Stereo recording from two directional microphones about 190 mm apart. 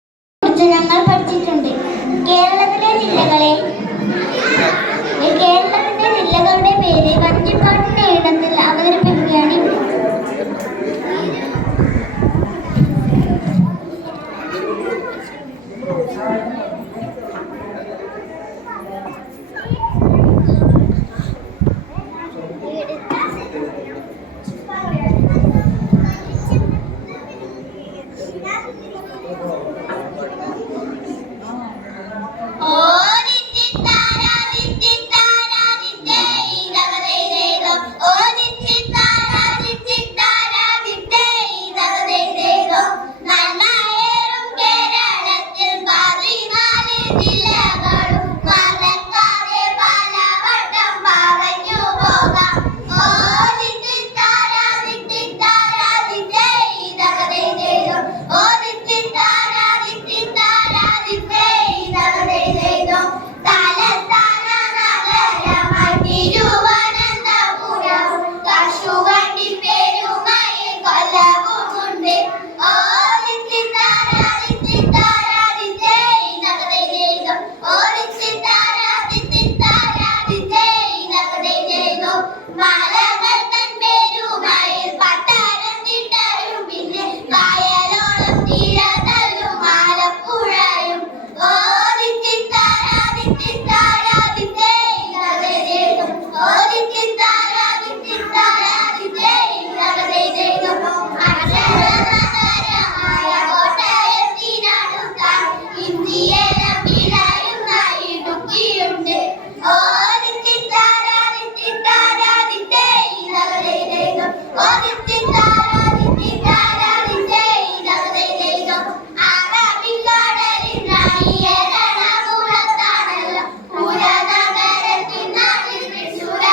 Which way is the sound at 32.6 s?
55° right (ahead or behind).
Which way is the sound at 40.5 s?
55° right (ahead or behind).